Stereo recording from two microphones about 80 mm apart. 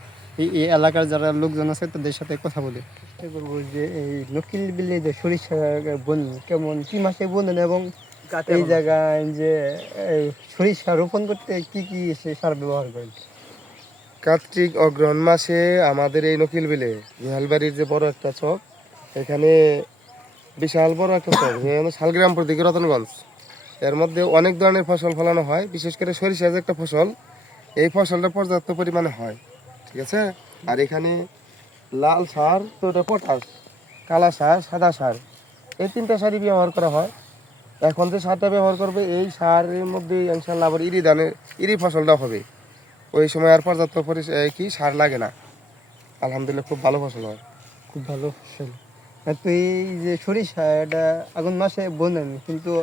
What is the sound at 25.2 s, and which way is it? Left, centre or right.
Speech, right.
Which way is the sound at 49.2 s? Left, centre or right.
Right.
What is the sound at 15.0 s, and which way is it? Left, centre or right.
Speech, right.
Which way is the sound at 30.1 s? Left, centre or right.
Right.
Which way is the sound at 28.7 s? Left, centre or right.
Right.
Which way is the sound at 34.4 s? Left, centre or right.
Right.